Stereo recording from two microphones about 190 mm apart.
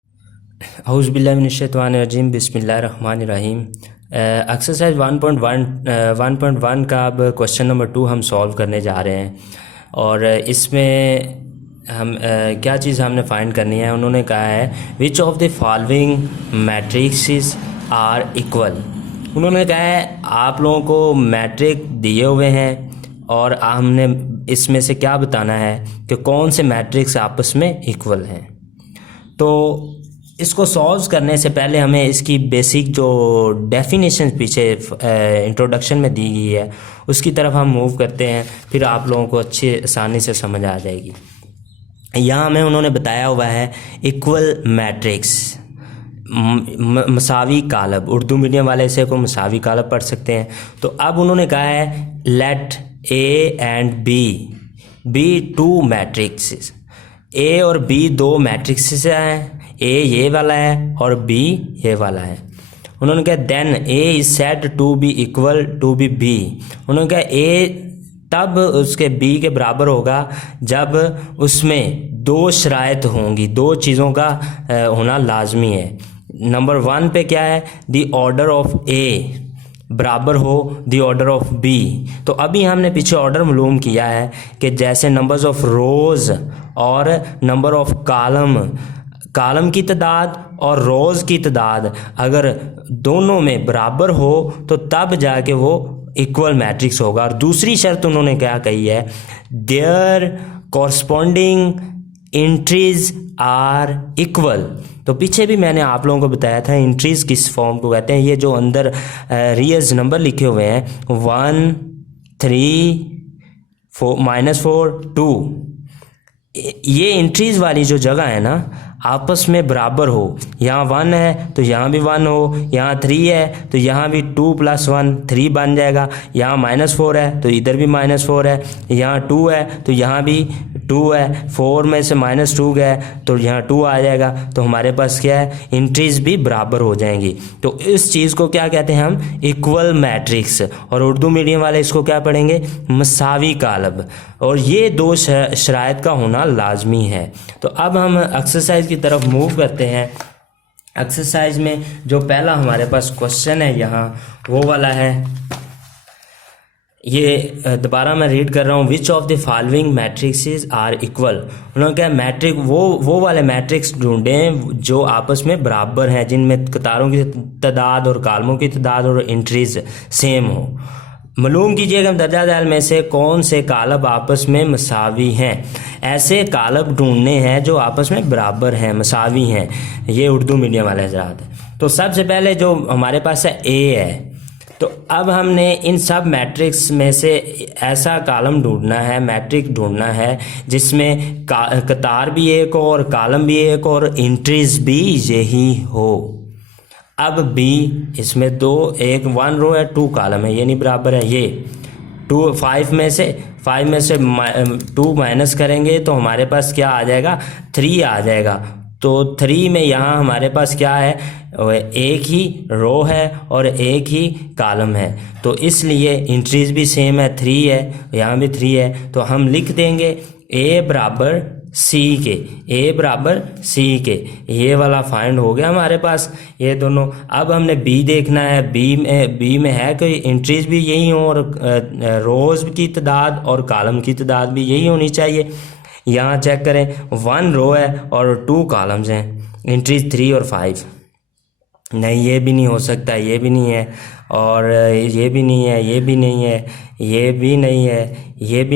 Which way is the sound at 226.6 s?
40° left (ahead or behind).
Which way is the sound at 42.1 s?
45° left (ahead or behind).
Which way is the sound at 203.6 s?
45° left (ahead or behind).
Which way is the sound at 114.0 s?
45° left (ahead or behind).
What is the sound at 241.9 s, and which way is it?
A man's voice, 45° left (ahead or behind).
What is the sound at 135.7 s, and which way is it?
A man's voice, 50° left (ahead or behind).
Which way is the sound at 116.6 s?
50° left (ahead or behind).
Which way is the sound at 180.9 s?
40° left (ahead or behind).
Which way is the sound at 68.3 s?
45° left (ahead or behind).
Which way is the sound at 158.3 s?
45° left (ahead or behind).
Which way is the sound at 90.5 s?
45° left (ahead or behind).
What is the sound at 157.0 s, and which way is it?
A man's voice, 40° left (ahead or behind).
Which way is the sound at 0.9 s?
35° left (ahead or behind).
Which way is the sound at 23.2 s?
45° left (ahead or behind).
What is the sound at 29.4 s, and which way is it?
Speech, 45° left (ahead or behind).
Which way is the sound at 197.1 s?
40° left (ahead or behind).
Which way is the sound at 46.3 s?
40° left (ahead or behind).